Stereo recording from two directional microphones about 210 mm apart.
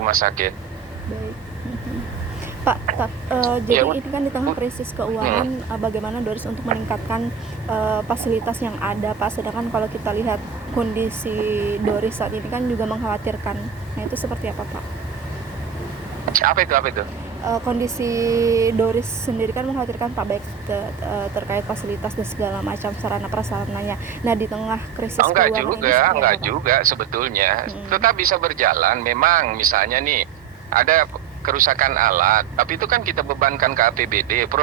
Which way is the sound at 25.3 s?
40° right (ahead or behind).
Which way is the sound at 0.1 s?
40° right (ahead or behind).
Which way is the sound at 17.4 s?
15° right (ahead or behind).